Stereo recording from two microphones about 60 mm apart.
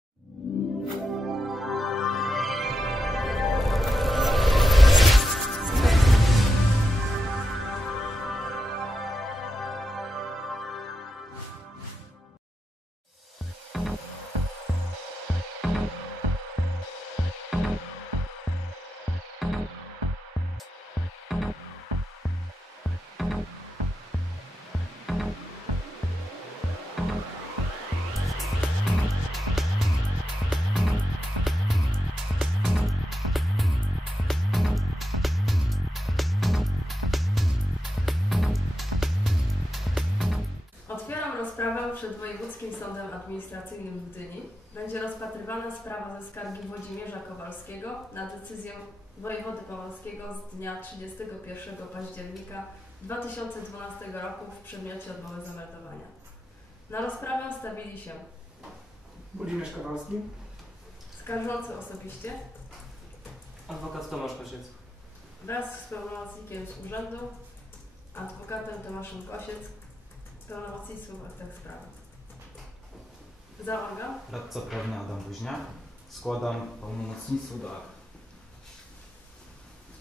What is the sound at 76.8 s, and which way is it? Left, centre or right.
Music, centre.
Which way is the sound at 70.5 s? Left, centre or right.
Left.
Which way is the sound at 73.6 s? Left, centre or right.
Centre.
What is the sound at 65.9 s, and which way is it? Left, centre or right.
A woman's voice, left.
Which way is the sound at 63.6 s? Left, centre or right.
Centre.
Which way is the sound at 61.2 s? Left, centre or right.
Left.